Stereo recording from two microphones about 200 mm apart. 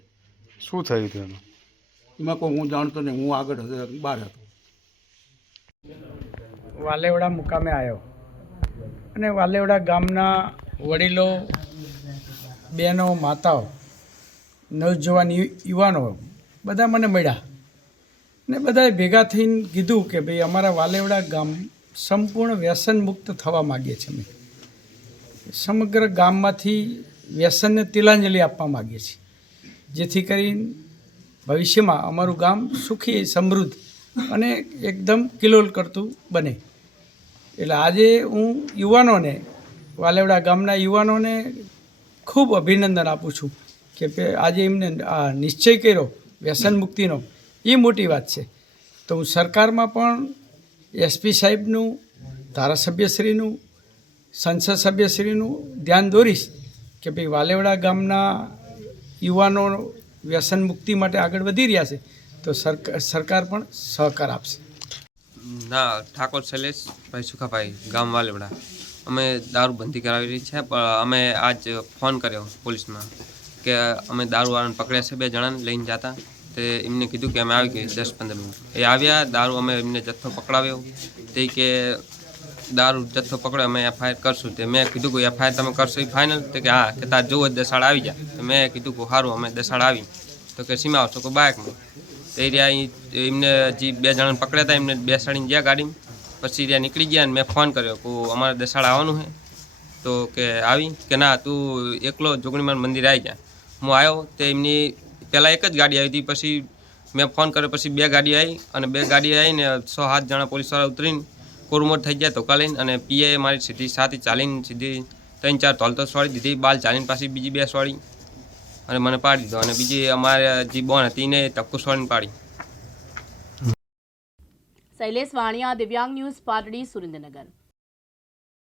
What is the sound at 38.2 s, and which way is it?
Speech, 30° right (ahead or behind).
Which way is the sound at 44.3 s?
5° right (ahead or behind).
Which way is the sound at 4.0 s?
25° left (ahead or behind).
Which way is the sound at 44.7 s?
30° right (ahead or behind).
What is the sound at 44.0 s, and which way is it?
Speech, 30° right (ahead or behind).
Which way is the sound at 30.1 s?
5° right (ahead or behind).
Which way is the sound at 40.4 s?
30° right (ahead or behind).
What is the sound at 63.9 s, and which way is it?
Speech, 5° right (ahead or behind).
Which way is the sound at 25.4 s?
25° right (ahead or behind).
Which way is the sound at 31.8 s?
30° right (ahead or behind).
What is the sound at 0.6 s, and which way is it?
Speech, 10° left (ahead or behind).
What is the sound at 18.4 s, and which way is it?
Speech, 25° right (ahead or behind).